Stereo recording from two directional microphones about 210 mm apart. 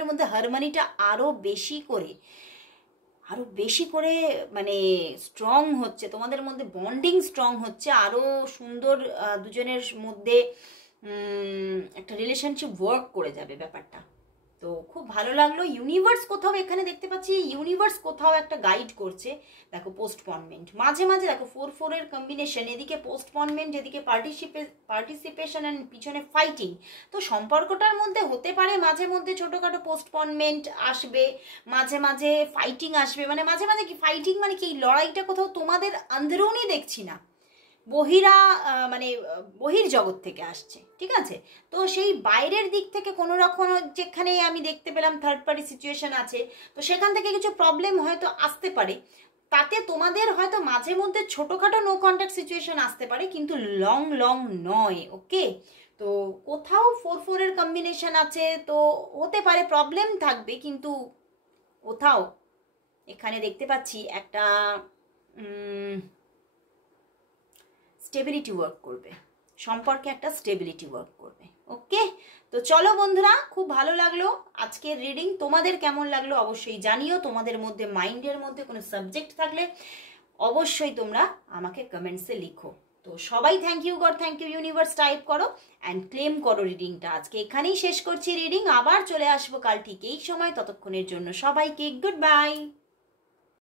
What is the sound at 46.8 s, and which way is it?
A woman's voice, 40° right (ahead or behind).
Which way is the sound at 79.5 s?
40° right (ahead or behind).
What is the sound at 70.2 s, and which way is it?
A woman's voice, 40° right (ahead or behind).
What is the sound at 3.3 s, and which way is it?
A woman's voice, 35° right (ahead or behind).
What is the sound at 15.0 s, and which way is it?
A woman's voice, 40° right (ahead or behind).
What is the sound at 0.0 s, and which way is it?
A woman's voice, 40° right (ahead or behind).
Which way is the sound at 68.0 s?
40° right (ahead or behind).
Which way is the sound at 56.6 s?
35° right (ahead or behind).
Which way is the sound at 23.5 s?
40° right (ahead or behind).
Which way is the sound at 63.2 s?
40° right (ahead or behind).